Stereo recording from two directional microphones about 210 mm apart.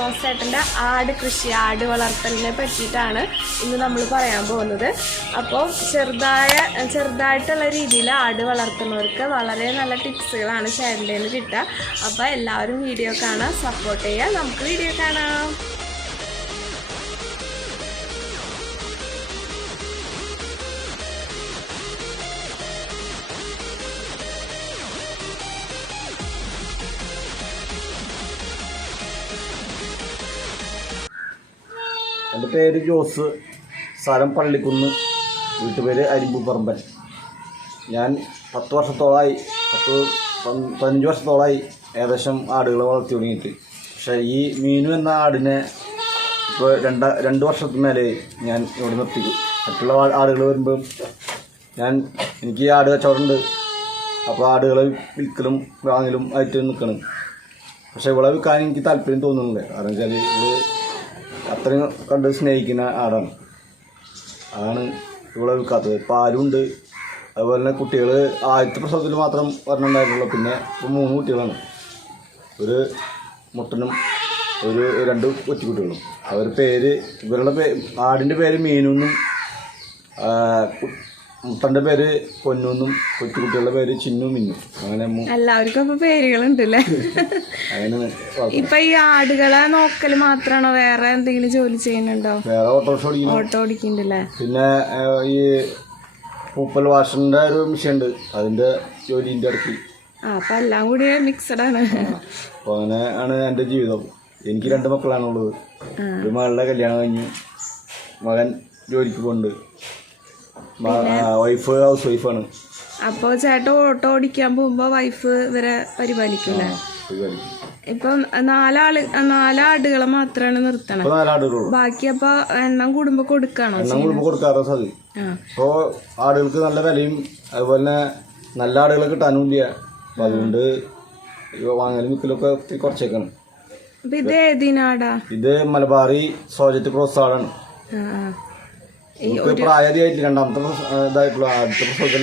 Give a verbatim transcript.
ജോസേട്ടൻ്റെ ആട് കൃഷി, ആട് വളർത്തലിനെ പറ്റിയിട്ടാണ് ഇന്ന് നമ്മൾ പറയാൻ പോകുന്നത്. അപ്പോൾ ചെറുതായ ചെറുതായിട്ടുള്ള രീതിയിൽ ആട് വളർത്തുന്നവർക്ക് വളരെ നല്ല ടിപ്സുകളാണ് ചേട്ടൻ്റെ നിന്ന് കിട്ടുക. അപ്പോൾ എല്ലാവരും വീഡിയോ കാണാൻ സപ്പോർട്ട് ചെയ്യുക. നമുക്ക് വീഡിയോ കാണാം. എൻ്റെ പേര് ജോസ്, സ്ഥലം പള്ളിക്കുന്ന്, വീട്ടുപേര് അരിമ്പുപറമ്പൻ. ഞാൻ പത്ത് വർഷത്തോളമായി പത്ത് പതിനഞ്ച് വർഷത്തോളമായി ഏകദേശം ആടുകളെ വളർത്തി തുടങ്ങിയിട്ട്. പക്ഷേ ഈ മീനു എന്ന ആടിനെ ഇപ്പോൾ രണ്ട് രണ്ട് വർഷത്തിന് മേലെ ഞാൻ ഇവിടെ നിർത്തി. മറ്റുള്ള ആടുകൾ വരുമ്പോൾ ഞാൻ എനിക്ക് ഈ ആട് കച്ചവടമുണ്ട്, അപ്പോൾ ആടുകളെ വിൽക്കലും വാങ്ങലും ആയിട്ട് നിൽക്കണം. പക്ഷേ ഇവിടെ വിൽക്കാൻ എനിക്ക് താല്പര്യം തോന്നുന്നില്ല. കാരണം വെച്ചാൽ ഇത് അത്രയും കണ്ട് സ്നേഹിക്കുന്ന ആടാണ്, അതാണ് ഇവിടെ വിൽക്കാത്തത്. പാലുണ്ട്, അതുപോലെ തന്നെ കുട്ടികൾ ആദ്യത്തെ പ്രസവത്തിൽ മാത്രം പറഞ്ഞിട്ടുണ്ടായിരുന്നുള്ളൂ. പിന്നെ ഇപ്പോൾ മൂന്ന് കുട്ടികളാണ്, ഒരു മുട്ടനും ഒരു രണ്ട് കൊച്ചുകുട്ടികളും. അവർ പേര് ഇവരുടെ പേ ആടിൻ്റെ പേര് മീനെന്നും, മുട്ടൻ്റെ പേര് പൊന്നെന്നും, കൊച്ചുകുട്ടികളുടെ പേര് ചിന്നു മിന്നു. അങ്ങനെ എല്ലാവർക്കും ഇപ്പൊ പേരുകളുണ്ടല്ലേ. അങ്ങനെ ഇപ്പൊ ഈ ആടുകളെ നോക്കല് മാത്രമാണോ, വേറെ എന്തെങ്കിലും ജോലി ചെയ്യുന്നുണ്ടോ? വേറെ ഓട്ടോറിക്ഷ ഓടിക്കുന്നു. ഓട്ടോ ഓടിക്കുന്നുണ്ടല്ലേ. പിന്നെ ഈ പൂപ്പൽ വാഷിന്റെ ഒരു മിഷൻ ഉണ്ട്, അതിന്റെ ജോലിന്റെ ഇടയ്ക്ക്. ആ അപ്പൊ എല്ലാം കൂടി മിക്സഡ് ആണ്. അപ്പൊ അങ്ങനെ ആണ് എന്റെ ജീവിതം. എനിക്ക് രണ്ട് മക്കളാണുള്ളത്. ഒരു മകളുടെ കല്യാണം കഴിഞ്ഞു, മകൻ ജോലിക്ക് പോകുന്നുണ്ട്, വൈഫ് ഹൗസ് വൈഫാണ്. അപ്പൊ ചേട്ടൻ ഓട്ടോ ഓടിക്കാൻ പോകുമ്പോ വൈഫ് ഇവരെ പരിപാലിക്കൂലേ? ഇപ്പൊ നാലാള് നാലാടുകളെ മാത്രമാണ് നിർത്തണം. ബാക്കി അപ്പൊ എണ്ണം കൂടുമ്പോ കൊടുക്കാണോ? എണ്ണം കൂടുമ്പോ കൊടുക്കാറോ സാധി. അപ്പൊ ആടുകൾക്ക് നല്ല വിലയും അതുപോലെ നല്ല ആടുകളെ കിട്ടാനും ഇല്ല. അപ്പൊ അതുകൊണ്ട് വാങ്ങലും വിൽക്കലൊക്കെ കുറച്ചേക്കാണ്. അപ്പൊ ഇത് ഏതിനാടാ? ഇത് മലബാറി സോജറ്റ് ക്രോസ് ആടാണ്. പ്രായമായിട്ട് രണ്ടാമത്തെ ഇതായിട്ടുള്ള ആദ്യത്തെ പ്രസവത്തിൽ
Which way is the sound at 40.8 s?
15° right (ahead or behind).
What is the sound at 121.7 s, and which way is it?
A man's voice, 50° left (ahead or behind).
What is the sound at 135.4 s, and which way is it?
Speech, 20° right (ahead or behind).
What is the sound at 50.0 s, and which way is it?
Speech, 15° right (ahead or behind).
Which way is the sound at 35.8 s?
15° right (ahead or behind).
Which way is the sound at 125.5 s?
15° right (ahead or behind).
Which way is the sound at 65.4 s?
15° right (ahead or behind).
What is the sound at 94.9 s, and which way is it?
Speech, 20° right (ahead or behind).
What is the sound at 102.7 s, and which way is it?
Speech, 20° right (ahead or behind).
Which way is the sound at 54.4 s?
15° right (ahead or behind).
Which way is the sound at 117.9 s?
55° left (ahead or behind).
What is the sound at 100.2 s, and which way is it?
Speech, 50° left (ahead or behind).